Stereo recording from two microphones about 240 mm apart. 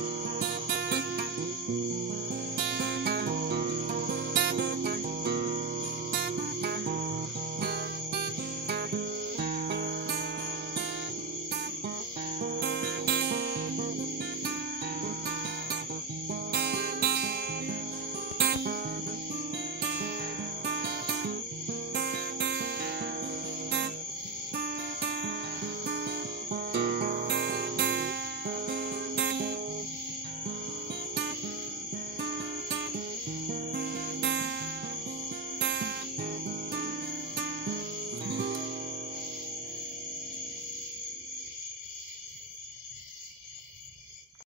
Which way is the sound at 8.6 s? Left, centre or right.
Right.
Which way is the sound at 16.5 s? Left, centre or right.
Right.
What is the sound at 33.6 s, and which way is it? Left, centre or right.
Music, right.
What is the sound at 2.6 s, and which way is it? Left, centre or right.
Music, right.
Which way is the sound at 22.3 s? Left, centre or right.
Right.